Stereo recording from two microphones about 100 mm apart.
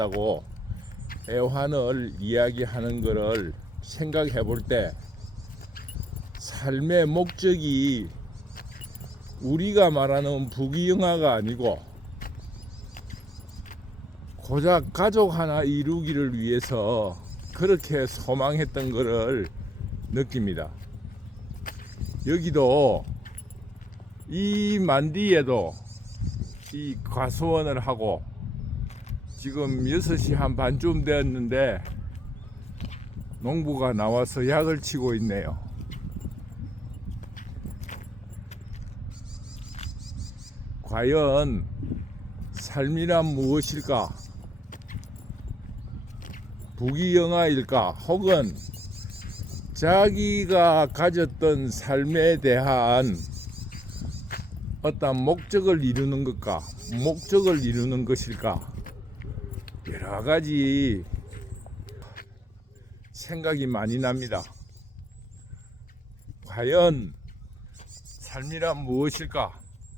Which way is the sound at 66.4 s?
35° right (ahead or behind).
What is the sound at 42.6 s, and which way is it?
Speech, 30° right (ahead or behind).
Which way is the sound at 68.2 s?
25° right (ahead or behind).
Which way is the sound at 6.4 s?
40° right (ahead or behind).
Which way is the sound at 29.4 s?
25° right (ahead or behind).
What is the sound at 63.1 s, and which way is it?
Speech, 35° right (ahead or behind).